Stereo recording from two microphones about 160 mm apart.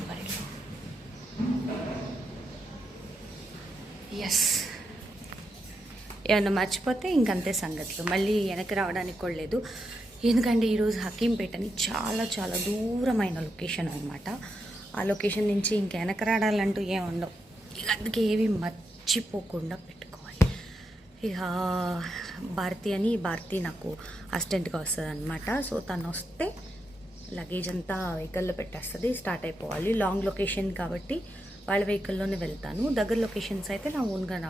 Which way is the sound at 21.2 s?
Centre (ahead or behind).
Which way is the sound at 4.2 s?
Centre (ahead or behind).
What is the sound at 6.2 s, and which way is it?
A woman's voice, centre (ahead or behind).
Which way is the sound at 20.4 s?
20° left (ahead or behind).